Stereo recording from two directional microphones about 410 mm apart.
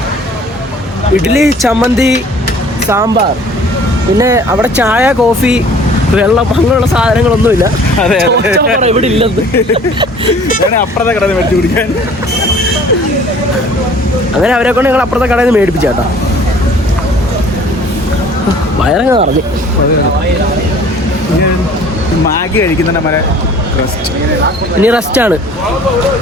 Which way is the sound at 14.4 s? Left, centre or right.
Centre.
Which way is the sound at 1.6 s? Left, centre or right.
Centre.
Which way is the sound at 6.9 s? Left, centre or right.
Centre.